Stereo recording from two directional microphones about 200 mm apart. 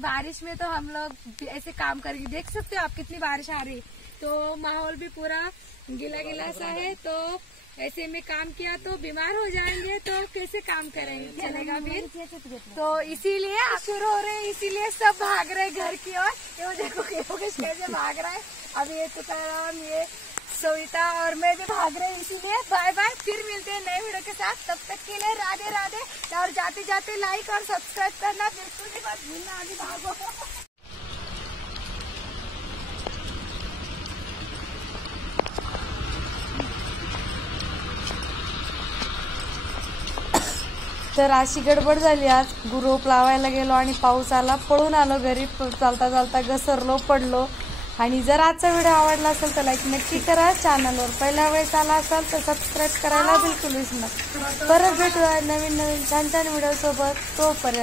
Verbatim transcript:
बारिश में तो हम लोग ऐसे काम करेंगे। देख सकते हो आप कितनी बारिश आ रही, तो माहौल भी पूरा गीला गीला सा है। तो ऐसे में काम किया तो बीमार हो जाएंगे, तो कैसे काम करेंगे, चलेगा फिर। तो इसीलिए शुरू हो रहे हैं, इसीलिए सब भाग रहे घर की ओर। ये देखो कैसे भाग रहा है। अब ये तुकाराम, ये सविता और मैं भी भाग रहे हैं। इसीलिए बाय बाय, फिर मिलते हैं नए वीडियो के साथ। तब तक के लिए राधे राधे। और जाते जाते लाइक और सब्सक्राइब करना बिल्कुल भी मत भूलना। आगे भागो। तर अशी गडबड झाली आज, रोप लावायला गेलो आणि पाऊस आला, पळून आलो घरी, चालता चालता घसरलो, पडलो। आणि जर आजचा व्हिडिओ आवडला असेल तर लाईक नक्की करा, चॅनलवर पहिल्या वेळेस आला असाल तर सबस्क्राईब करायला बिलकुल विसरू नका। परत भेटूया नवीन नवीन छान छान व्हिडिओ सोबत, तोपर्यंत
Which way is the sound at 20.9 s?
Centre (ahead or behind).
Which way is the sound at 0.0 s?
10° left (ahead or behind).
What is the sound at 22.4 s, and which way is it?
Speech, 5° left (ahead or behind).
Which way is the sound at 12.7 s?
5° left (ahead or behind).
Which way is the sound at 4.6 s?
60° left (ahead or behind).